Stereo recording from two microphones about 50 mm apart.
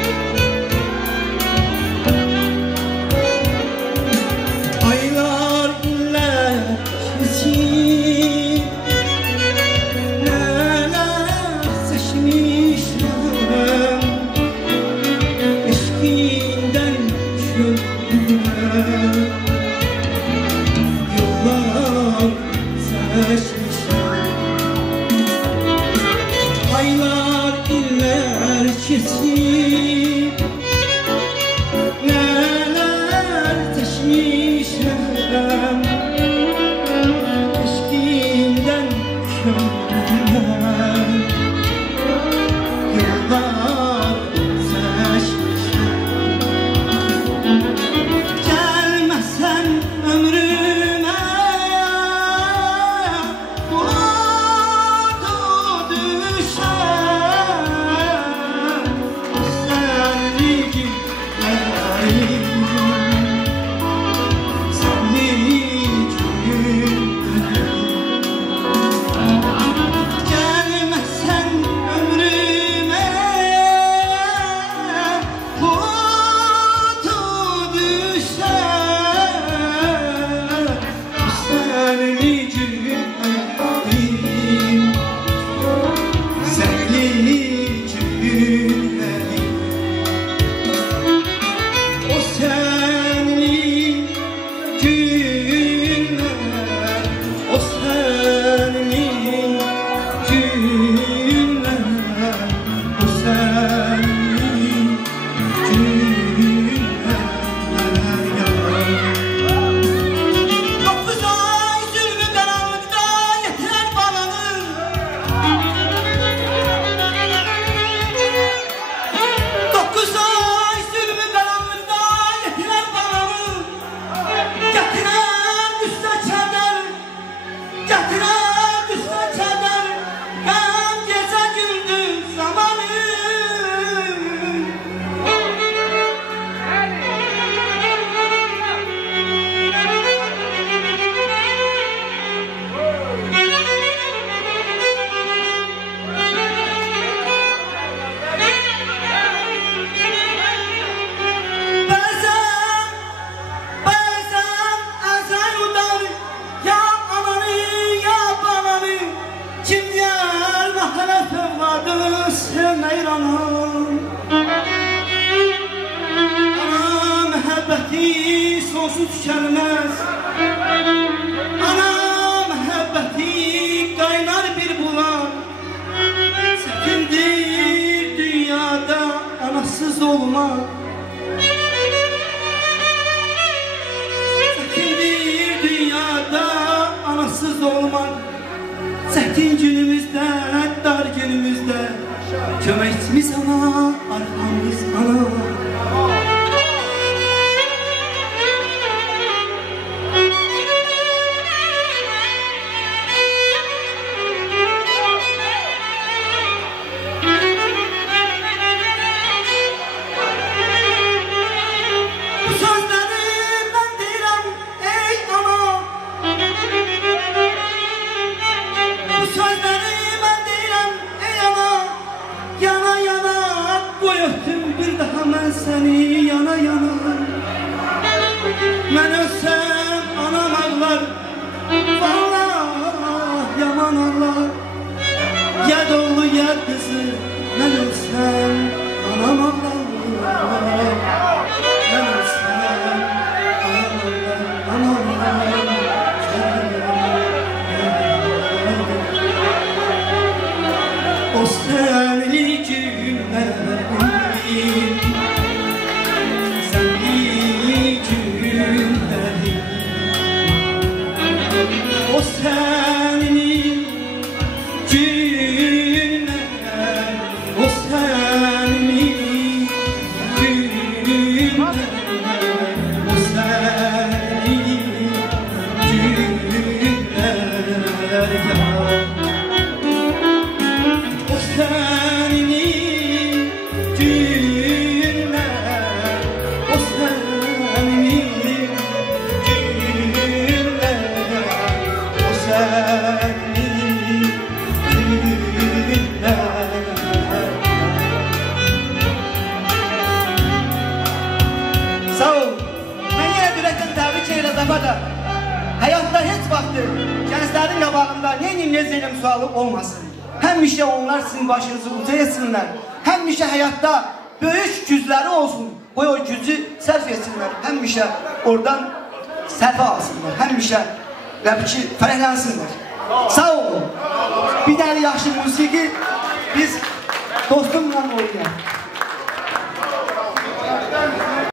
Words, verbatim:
Aylar iller geçip neler seçmişim, eskinden şöyle yollar seçmişim. Aylar iller geçip neler seçmişim, eskinden şöyle yollar seçmişim. Gelmezsen ömrüme bulurdu düşer güzelliğim yarim, senlik günlerim. Gelmezsen ömrüme bulurdu düşer güzelliğim yarim, senlik günlerim. O senlik günler, o senlik günler, o senlik günler yarim. Dokuz ay zulmü karanlıkta yeter balanım. Dokuz ay zulmü karanlıkta yeter balanım. Getiren üstüne çadır, getiren üstüne çadır, gam gece gündüz zamanı. Bazen, bazen ezel udar, ya ananı ya bananı, kim yer mahalle fevladı sevmeyir anam. Ana mehabbeti sonsuz tükenmez, ana mehabbeti kaynar bir bulan. Çetin değil dünyada anasız olmak. Çetin değil dünyada anasız olmak. Çetin günümüzde, dar günümüzde köməkçimiz ana, arkamız ana. Seni yana yana mən ölsəm anam ağlar, vallah yaman ağlar. Yad oğlu yad qızı mən ölsəm anam ağlar, mən ölsəm anam ağlar, anam ağlar. O sənli günlərim o senin günler, o senin günler, o senin günler ya. O senin günler, o senin sağ ol. Mən yenə dirəkdən təbrik edirəm Zabada. Həyatda heç vaxtı gənclərin qabağında neyin necəyəm sualı olmasın. Həmişə onlar sizin başınızı uca etsinlər. Həmişə həyatda böyük gücləri olsun. Qoy o gücü sərf etsinlər. Həmişə oradan sərfə alsınlar. Həmişə rəb ki, fərəhlənsinlər. Sağ olun. Bir dənə yaxşı musiqi biz dostumla oynayaq.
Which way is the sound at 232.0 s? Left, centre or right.
Right.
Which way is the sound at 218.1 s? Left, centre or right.
Right.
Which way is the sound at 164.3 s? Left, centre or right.
Right.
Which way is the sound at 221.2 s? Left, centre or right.
Right.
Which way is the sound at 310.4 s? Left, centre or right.
Centre.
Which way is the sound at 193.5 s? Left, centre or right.
Right.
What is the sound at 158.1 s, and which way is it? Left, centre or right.
Music, right.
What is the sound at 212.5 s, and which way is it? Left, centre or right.
Music, right.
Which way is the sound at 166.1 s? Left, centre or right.
Right.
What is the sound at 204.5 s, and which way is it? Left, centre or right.
Violin, right.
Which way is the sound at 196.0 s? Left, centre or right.
Right.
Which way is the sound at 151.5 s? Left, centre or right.
Right.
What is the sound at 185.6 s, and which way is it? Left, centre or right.
Music, right.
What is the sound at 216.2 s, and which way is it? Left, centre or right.
Violin, right.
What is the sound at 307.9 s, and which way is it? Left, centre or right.
Speech, centre.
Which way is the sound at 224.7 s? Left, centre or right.
Right.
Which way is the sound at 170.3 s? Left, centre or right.
Right.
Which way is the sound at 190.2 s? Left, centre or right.
Right.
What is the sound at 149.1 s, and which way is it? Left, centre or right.
Music, right.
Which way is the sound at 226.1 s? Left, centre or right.
Right.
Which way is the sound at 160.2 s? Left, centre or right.
Right.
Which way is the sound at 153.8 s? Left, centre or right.
Right.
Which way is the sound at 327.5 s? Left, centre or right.
Left.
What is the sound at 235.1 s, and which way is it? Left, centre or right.
Music, right.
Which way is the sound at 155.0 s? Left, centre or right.
Right.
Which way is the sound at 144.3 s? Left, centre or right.
Right.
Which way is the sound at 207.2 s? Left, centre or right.
Right.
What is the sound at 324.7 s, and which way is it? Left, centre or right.
A man's voice, centre.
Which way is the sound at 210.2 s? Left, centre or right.
Right.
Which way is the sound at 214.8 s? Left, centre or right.
Right.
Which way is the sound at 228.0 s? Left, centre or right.
Right.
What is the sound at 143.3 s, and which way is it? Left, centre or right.
Violin, right.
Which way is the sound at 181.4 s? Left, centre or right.
Right.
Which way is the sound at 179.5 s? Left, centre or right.
Right.